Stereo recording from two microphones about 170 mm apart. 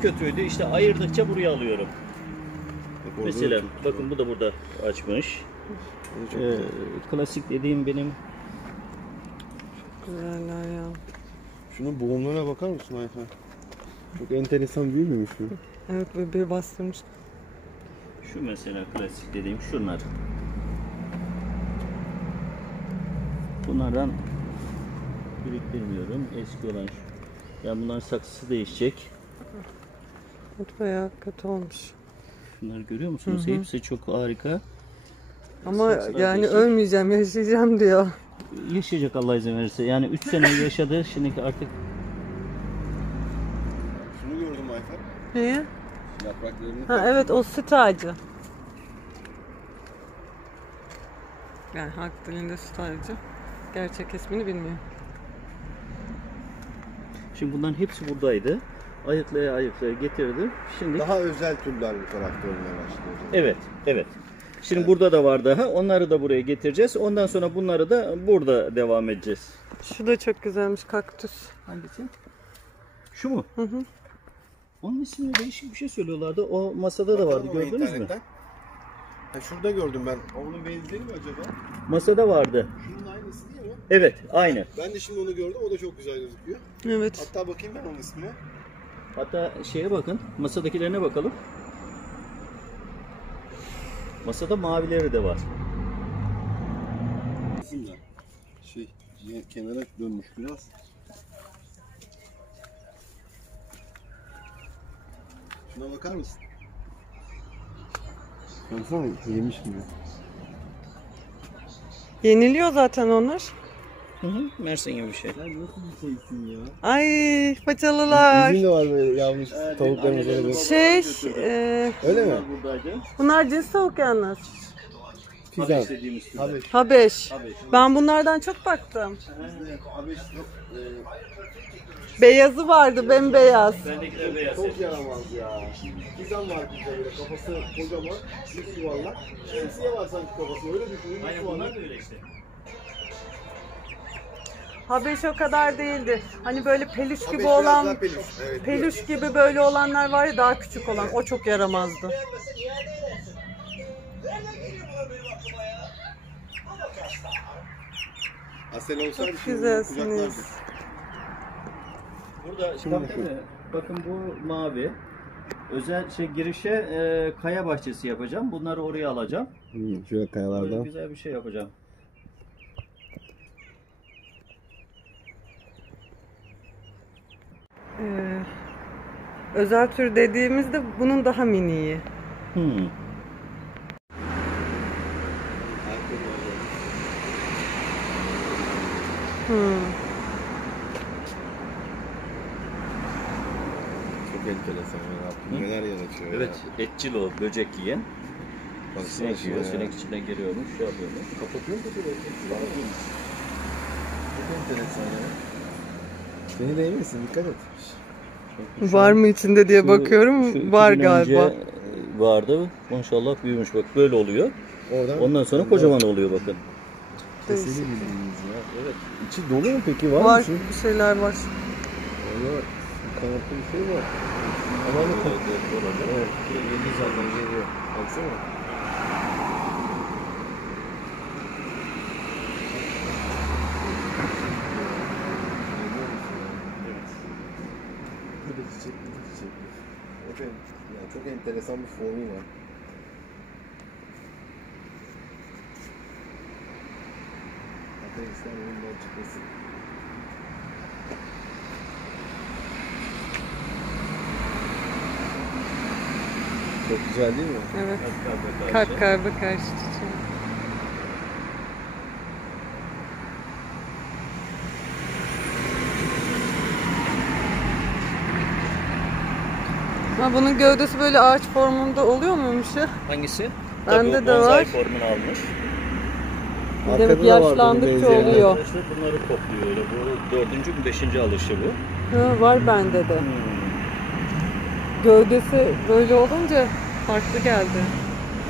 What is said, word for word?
kötüydü. İşte ayırdıkça buraya alıyorum. Bak, mesela bakın bu da burada açmış. Ee, klasik dediğim benim. Güzel ya. Şunun boğumlarına bakar mısın Ayfer? Çok enteresan değil miymiş bu? Evet, bir bastırmış. Şu mesela klasik dediğim şunlar. Bunlardan biriktirmiyorum. Eski olan şu. Yani bunların saksısı değişecek. Evet, bayağı kötü olmuş. Bunları görüyor musunuz? Hı hı. Hepsi çok harika. Ama saksılar yani değişecek. Ölmeyeceğim, yaşayacağım diyor. Yaşayacak Allah izin verirse. Yani üç sene yaşadı. Şimdi artık. Şunu gördüm Ayfer. Neye? Yapraklarını. Ha evet, o süt ağacı. Yani halk dilinde süt ağacı. Gerçek ismini bilmiyorum. Şimdi bunların hepsi buradaydı. Ayıklaya ayıklaya getirdim. Şimdi daha özel türler bu tarafta olmaya başlıyor. Evet, evet. Şimdi evet. Burada da var daha. Onları da buraya getireceğiz. Ondan sonra bunları da burada devam edeceğiz. Şu da çok güzelmiş, kaktüs. Hangisi? Şu mu? Hı hı. Onun ismini değişik bir şey söylüyorlardı. O masada da vardı. Gördünüz mü? Ha, şurada gördüm ben. Onun benzeri mi acaba? Masada vardı. Şunun aynısı değil mi? Evet, aynı. Ben de şimdi onu gördüm. O da çok güzel gözüküyor. Evet. Hatta bakayım ben onun ismine. Hatta şeye bakın. Masadakilerine bakalım. Masada mavileri de var. Şey, kenara dönmüş biraz. Şuna bakar mısın? Baksana, yemiş gibi. Yeniliyor zaten onlar. Hı hı, Mersin gibi bir şey. Sen nasıl bir şeysin ya? Ay paçalılar. Bizim de var böyle yavruş ee, tavuklarımız. Şey, e, öyle mi? Bunlar cins tavuk yalnız. Habeş dediğimiz türden. Habeş. Habeş. Habeş. Ben bunlardan çok baktım. Habeş yok. E... Beyazı vardı, bembeyaz. Bendekiler beyaz. Çok yaramaz ya. Fizan var bizde böyle, kafası kocaman, bir yuvarlak. Şemsiye var sanki kafası, öyle düşünün. Aynen, bunlar da öyle işte. Habeş o kadar değildi. Hani böyle peluş Habeş gibi olan, peluş, evet, peluş evet. gibi böyle olanlar var ya, daha küçük olan. Evet. O çok yaramazdı. Asel olsaydı çok güzelsiniz. Burada şimdi bakın bu mavi. Özel şey girişe e, kaya bahçesi yapacağım. Bunları oraya alacağım. Hmm, şöyle kayalardan. Böyle güzel bir şey yapacağım. Ee, özel tür dediğimizde bunun daha miniği. Hmm. Hmm. Çok enteresan ya. Neler yaratıyor. Evet, ya. Etçil o, böcek yiyen. Sinek yiyor, sinek içine giriyormuş, şey yapıyormuş. Kapatıyor mu böyle? Çok enteresan ya. Seni de yemesin, dikkat et. Şu var mı içinde diye şu, bakıyorum, şu var galiba. Vardı, maşallah büyümüş, bak böyle oluyor. Oradan, ondan sonra kocaman oluyor bakın. Keseli bildiğiniz ya. Evet. İçi dolu mu peki, var, var mı? Var, bir şeyler var. Valla kanatlı bir şey var. Ama ne kadar? Evet. Yeni zaten geliyor. Baksana. Bu da çiçek, bu da çiçek. Çok, yani çok enteresan bir formu var. Arkadaşlar bundan çıkmasın. Çok güzel değil mi? Evet. Kalp kalbe karşı çiçeği. Ha, bunun gövdesi böyle ağaç formunda oluyor muymuş ya? Hangisi? Bende de var. Formunu almış. Demek yaşlandıkça oluyor. Bunları topluyor öyle. Bu dördüncü mü beşinci alışı bu. Ha, var bende de. Hmm. Gövdesi böyle olunca farklı geldi.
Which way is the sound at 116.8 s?
10° left (ahead or behind).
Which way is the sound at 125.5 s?
35° right (ahead or behind).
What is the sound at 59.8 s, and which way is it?
Speech, 25° left (ahead or behind).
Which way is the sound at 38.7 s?
25° right (ahead or behind).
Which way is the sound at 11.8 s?
35° left (ahead or behind).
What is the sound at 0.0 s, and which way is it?
Speech, 40° right (ahead or behind).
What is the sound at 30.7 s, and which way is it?
Speech, 5° left (ahead or behind).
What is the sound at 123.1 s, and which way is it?
Speech, 15° right (ahead or behind).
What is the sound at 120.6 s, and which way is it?
Speech, 10° left (ahead or behind).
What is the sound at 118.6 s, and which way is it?
Speech, 35° right (ahead or behind).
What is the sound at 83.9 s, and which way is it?
A man's voice, 15° right (ahead or behind).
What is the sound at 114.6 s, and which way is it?
Speech, 60° left (ahead or behind).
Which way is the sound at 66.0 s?
35° right (ahead or behind).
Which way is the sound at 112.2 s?
10° left (ahead or behind).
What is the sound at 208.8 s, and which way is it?
Speech, 25° left (ahead or behind).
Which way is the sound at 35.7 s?
10° left (ahead or behind).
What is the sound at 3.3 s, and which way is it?
Speech, 45° right (ahead or behind).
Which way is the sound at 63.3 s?
45° right (ahead or behind).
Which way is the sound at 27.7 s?
30° right (ahead or behind).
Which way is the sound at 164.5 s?
25° right (ahead or behind).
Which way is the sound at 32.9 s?
35° left (ahead or behind).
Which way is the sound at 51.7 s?
5° left (ahead or behind).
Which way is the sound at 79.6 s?
40° left (ahead or behind).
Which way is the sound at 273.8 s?
15° left (ahead or behind).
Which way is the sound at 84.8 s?
90° left.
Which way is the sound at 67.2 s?
5° left (ahead or behind).